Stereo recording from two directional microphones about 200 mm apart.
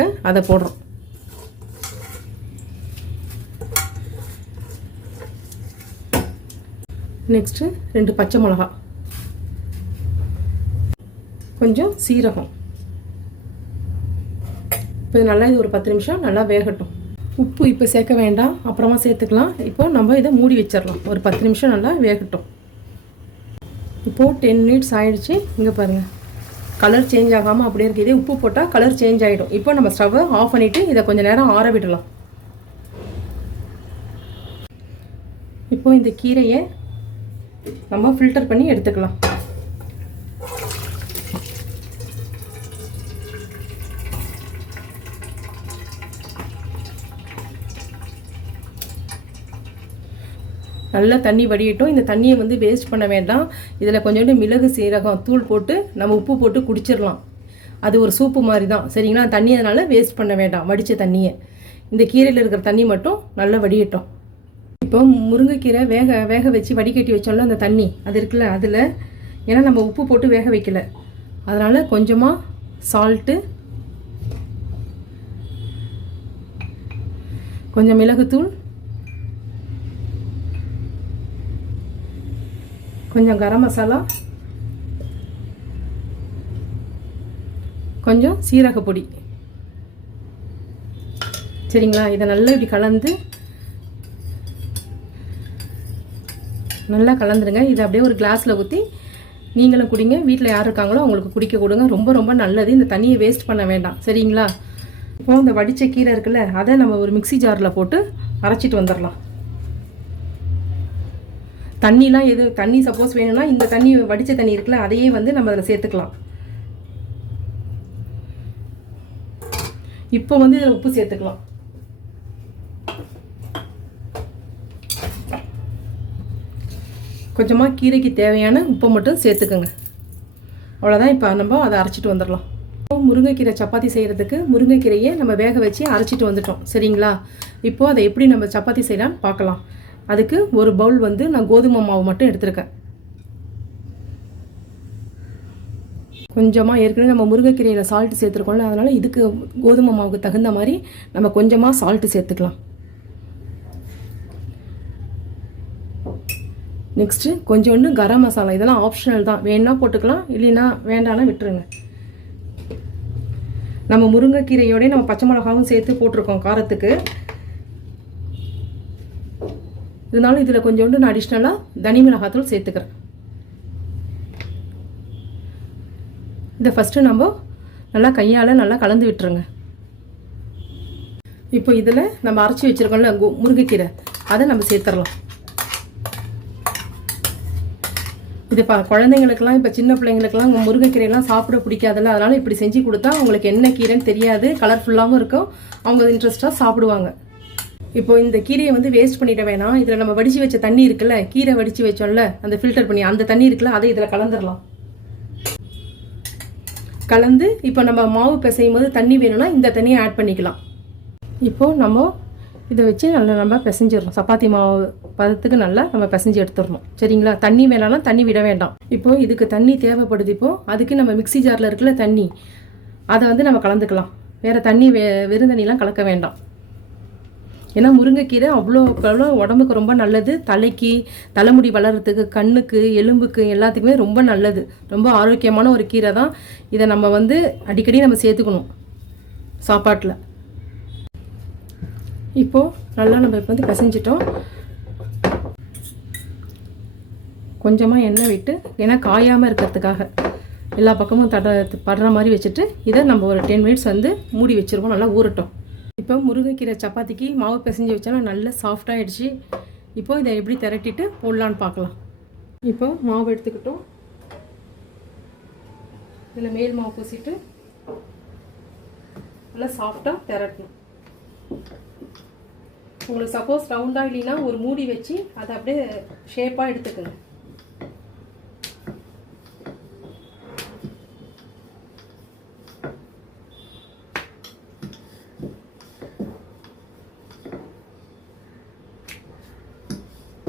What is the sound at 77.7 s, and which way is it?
A woman's voice, 55° right (ahead or behind).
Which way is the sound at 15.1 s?
55° right (ahead or behind).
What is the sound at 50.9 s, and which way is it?
A woman's voice, 50° right (ahead or behind).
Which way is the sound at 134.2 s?
50° right (ahead or behind).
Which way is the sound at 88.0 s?
55° right (ahead or behind).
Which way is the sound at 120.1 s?
55° right (ahead or behind).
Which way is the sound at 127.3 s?
55° right (ahead or behind).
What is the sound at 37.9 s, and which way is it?
Speech, 55° right (ahead or behind).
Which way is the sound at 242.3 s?
55° right (ahead or behind).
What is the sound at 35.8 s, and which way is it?
Speech, 55° right (ahead or behind).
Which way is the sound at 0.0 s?
50° right (ahead or behind).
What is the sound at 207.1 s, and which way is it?
A woman's voice, 45° right (ahead or behind).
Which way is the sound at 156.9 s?
55° right (ahead or behind).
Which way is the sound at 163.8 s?
55° right (ahead or behind).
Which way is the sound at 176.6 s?
55° right (ahead or behind).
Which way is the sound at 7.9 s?
50° right (ahead or behind).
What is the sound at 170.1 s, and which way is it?
A woman's voice, 55° right (ahead or behind).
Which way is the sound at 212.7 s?
55° right (ahead or behind).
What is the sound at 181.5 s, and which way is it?
A woman's voice, 50° right (ahead or behind).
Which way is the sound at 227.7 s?
55° right (ahead or behind).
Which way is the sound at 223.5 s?
60° right (ahead or behind).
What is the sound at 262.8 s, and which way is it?
Speech, 60° left (ahead or behind).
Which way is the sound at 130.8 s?
55° right (ahead or behind).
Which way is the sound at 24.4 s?
50° right (ahead or behind).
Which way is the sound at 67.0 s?
45° right (ahead or behind).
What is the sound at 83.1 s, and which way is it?
A woman's voice, 60° right (ahead or behind).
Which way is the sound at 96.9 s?
55° right (ahead or behind).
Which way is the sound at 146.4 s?
45° right (ahead or behind).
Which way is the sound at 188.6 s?
60° right (ahead or behind).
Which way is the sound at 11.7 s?
55° right (ahead or behind).